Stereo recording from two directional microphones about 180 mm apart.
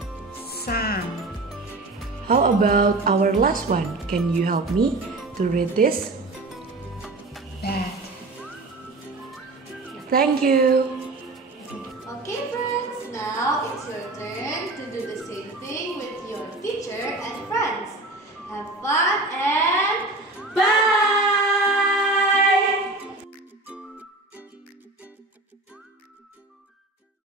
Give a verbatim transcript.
sun. How about our last one? Can you help me to read this? Bed. Thank you. Okay friends, now it's your turn to do the same thing with your teacher and friends. Have fun and bye!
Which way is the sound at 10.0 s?
55° right (ahead or behind).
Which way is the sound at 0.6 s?
60° left (ahead or behind).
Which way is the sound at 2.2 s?
50° right (ahead or behind).